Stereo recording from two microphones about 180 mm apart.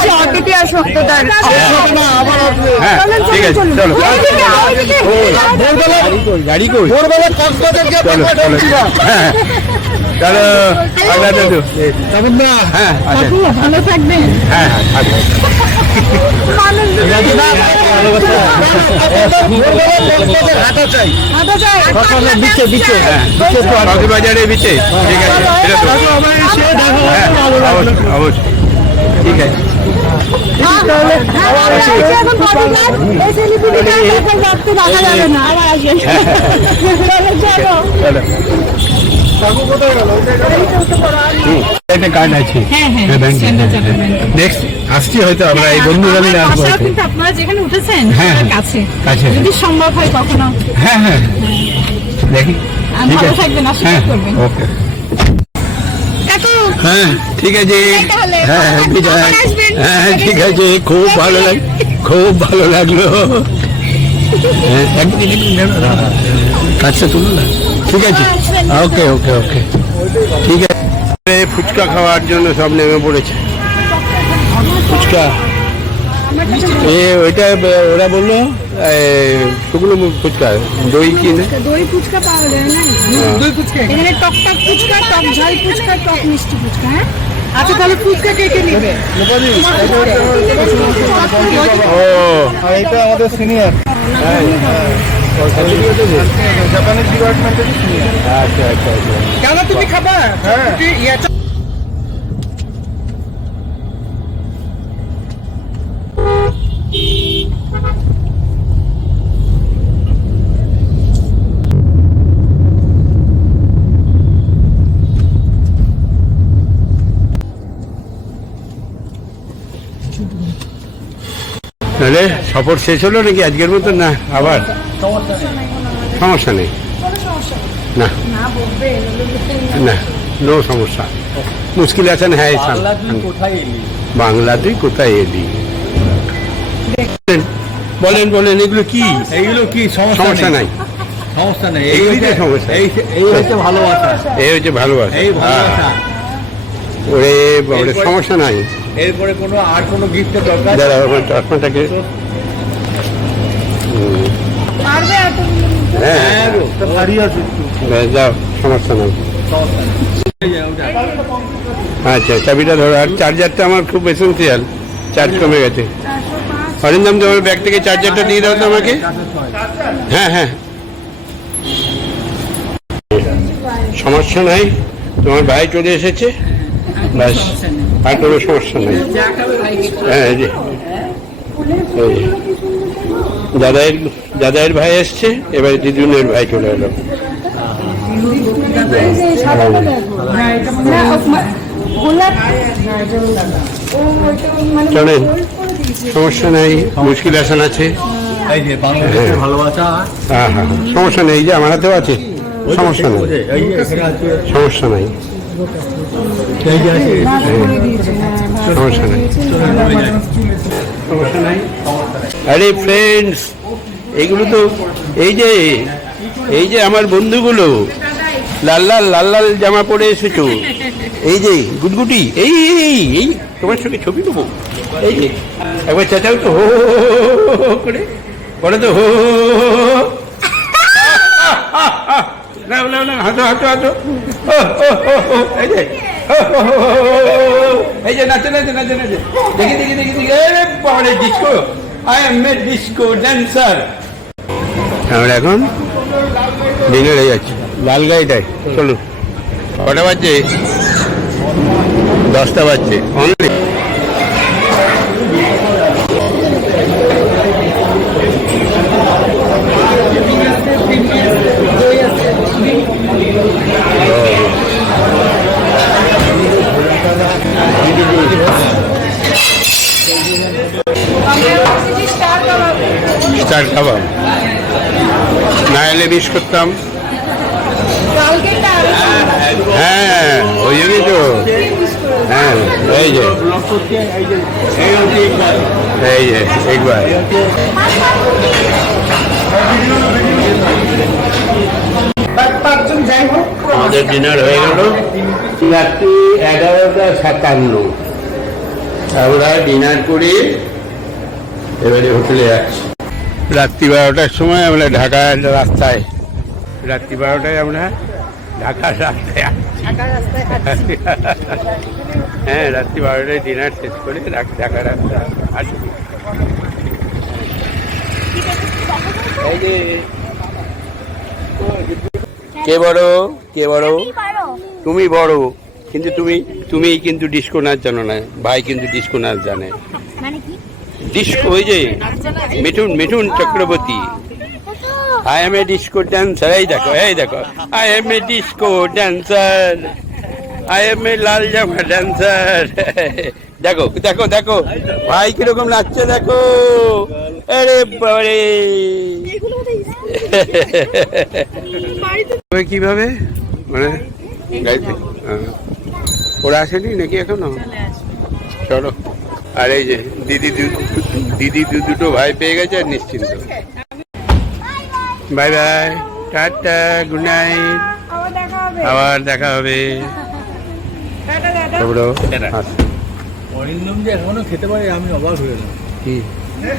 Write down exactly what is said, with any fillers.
অতিথি আর সত্যতার গাড়ি কই চলো হ্যাঁ ভালো থাকবেন হ্যাঁ বাজারে বিচে ঠিক আছে অবশ্যই ঠিক আছে একটা কার্ড আছে আসছি হয়তো আমরা এই বন্ধুরা মিলে আসবো কিন্তু আপনারা যেখানে উঠেছেন কাছে কাছে যদি সম্ভব হয় কখনো হ্যাঁ হ্যাঁ দেখি ভালো থাকবেন আশীর্বাদ করবেন ওকে হ্যাঁ ঠিক আছে হ্যাঁ হ্যাঁ ঠিক আছে খুব ভালো লাগ খুব ভালো লাগলো আচ্ছা তুলুন না ঠিক আছে ওকে ওকে ওকে ঠিক আছে ফুচকা খাওয়ার জন্য সব নেমে পড়েছে ফুচকা এ ওইটা ওরা বললো শুকনো ফুচকা দই কিনে দই ফুচকা পাওয়া যায় না দই ফুচকা এখানে টক টক ফুচকা টক ঝাল ফুচকা টক মিষ্টি ফুচকা হ্যাঁ আচ্ছা তাহলে ফুচকা কে কে নেবে ও আর এটা আমাদের সিনিয়র হ্যাঁ জাপানিজ ডিপার্টমেন্টের সিনিয়র আচ্ছা আচ্ছা কেন তুমি খাবা হ্যাঁ তাহলে সফর শেষ হলো নাকি আজকের মতো না আবার সমস্যা নেই না না নো সমস্যা মুশকিল আছেন হ্যাঁ বাংলাতে কোথায় এলি বলেন বলেন এগুলো কি এইগুলো কি সমস্যা নাই সমস্যা নেই এইগুলিতে সমস্যা এই হচ্ছে ভালোবাসা এই হচ্ছে ভালোবাসা এই ভালোবাসা ওরে ওরে সমস্যা নাই এরপরে কোনো আর কোনো গিফটের দরকার দাদা আমার চশমাটাকে পারবে হ্যাঁ তো ভারী আছে যাও সমস্যা নাই আচ্ছা চাবিটা ধরো আর চার্জারটা আমার খুব এসেন্সিয়াল চার্জ কমে গেছে অরিন্দম তোমার ব্যাগ থেকে চার্জারটা দিয়ে দাও তো আমাকে হ্যাঁ হ্যাঁ সমস্যা নাই তোমার ভাই চলে এসেছে ব্যাস আর কোনো সমস্যা নেই হ্যাঁ জি দাদাইয়ের দাদাইয়ের ভাই এসছে এবারে দিদুনের ভাই চলে এলো চলেন সমস্যা নেই মুশকিল আসান আছে হ্যাঁ হ্যাঁ সমস্যা নেই যে আমার হাতেও আছে সমস্যা নেই সমস্যা নাই আরে ফ্রেন্ডস, এগুলো তো এই যে এই যে আমার বন্ধুগুলো লাল লাল লাল লাল জামা পরে এসেছো, এই যে গুটগুটি, এই এই তোমার সঙ্গে ছবি নেবো। এই যে একবার চেঁচাও তো, হো করে পরে তো হো না না না, হাঁটো হাঁটো হাঁটো, এই যে এই যে নাচে নাচে নাচে নাচে, দেখি দেখি দেখি দেখি, বাবারে disco, I M A disco dancer. আমরা এখন ডিনারে যাচ্ছি লাল গাড়িটায়। চলো, কটা বাজছে? দশটা বাজছে অনলি। স্টার কাবাব না এলে মিস করতাম। হ্যাঁ ওই জন্যই তো। হ্যাঁ এই যে এই যে একবার আমাদের ডিনার হয়ে গেল রাত্রি এগারোটা সাতান্ন। আমরা ডিনার করে এবারে হোটেলে যাচ্ছি। রাত্রি বারোটার সময় আমরা ঢাকার রাস্তায় রাত্রি বারোটায় আমরা ঢাকার রাস্তায় আসছি। হ্যাঁ রাত্রি বারোটায় ডিনার শেষ করে ঢাকার রাস্তা আসছি। এই যে কে বড় কে বড়? তুমি বড়, কিন্তু তুমি তুমি কিন্তু ডিস্কো নাচ জানো না। ভাই কিন্তু ডিস্কো নাচ জানে। ডিস্কো ওই যে Mithun Mithun Chakraborty, I M A disco dancer. এই দেখো এই দেখো, I M A disco dancer, I M A লাল জামা ড্যান্সার। দেখো দেখো দেখো ভাই কিরকম নাচছে দেখো। আরে বাবারে, কিভাবে মানে ওরা আসেনি নাকি এখনো? চলো। আর এই যে দিদি দিদি দু দুটো ভাই পেয়ে গেছে আর নিশ্চিন্ত। Bye bye, tata, good night, আবার দেখা হবে। খেতে পারি আমি অবাক হয়ে গেলাম। কি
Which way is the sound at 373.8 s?
60° right (ahead or behind).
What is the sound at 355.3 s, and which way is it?
Speech, 10° left (ahead or behind).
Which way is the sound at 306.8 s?
10° right (ahead or behind).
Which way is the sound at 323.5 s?
20° left (ahead or behind).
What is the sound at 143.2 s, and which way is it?
Speech, 20° left (ahead or behind).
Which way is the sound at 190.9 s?
5° left (ahead or behind).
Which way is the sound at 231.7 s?
10° right (ahead or behind).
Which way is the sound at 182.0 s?
Centre (ahead or behind).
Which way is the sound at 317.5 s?
50° right (ahead or behind).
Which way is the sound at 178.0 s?
Centre (ahead or behind).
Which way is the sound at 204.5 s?
Centre (ahead or behind).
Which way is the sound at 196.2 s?
15° right (ahead or behind).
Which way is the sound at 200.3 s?
10° left (ahead or behind).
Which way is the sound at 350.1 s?
Centre (ahead or behind).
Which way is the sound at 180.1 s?
Centre (ahead or behind).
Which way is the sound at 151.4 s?
Centre (ahead or behind).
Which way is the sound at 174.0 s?
Centre (ahead or behind).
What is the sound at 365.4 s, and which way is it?
Speech, 15° left (ahead or behind).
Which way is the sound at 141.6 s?
70° left (ahead or behind).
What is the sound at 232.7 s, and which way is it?
A man's voice, 5° right (ahead or behind).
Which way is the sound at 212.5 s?
Centre (ahead or behind).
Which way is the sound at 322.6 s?
5° left (ahead or behind).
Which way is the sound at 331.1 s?
Centre (ahead or behind).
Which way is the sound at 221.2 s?
15° left (ahead or behind).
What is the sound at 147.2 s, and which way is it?
Speech, 15° left (ahead or behind).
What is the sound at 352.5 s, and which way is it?
Speech, 10° left (ahead or behind).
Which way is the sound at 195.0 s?
Centre (ahead or behind).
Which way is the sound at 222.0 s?
55° left (ahead or behind).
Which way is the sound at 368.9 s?
5° left (ahead or behind).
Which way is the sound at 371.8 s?
20° right (ahead or behind).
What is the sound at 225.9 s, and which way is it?
A man's voice, 10° right (ahead or behind).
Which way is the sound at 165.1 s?
5° left (ahead or behind).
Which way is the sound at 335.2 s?
5° left (ahead or behind).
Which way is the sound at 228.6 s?
5° right (ahead or behind).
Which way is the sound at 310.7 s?
10° right (ahead or behind).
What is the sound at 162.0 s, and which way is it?
Speech, 10° left (ahead or behind).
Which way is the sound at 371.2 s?
35° right (ahead or behind).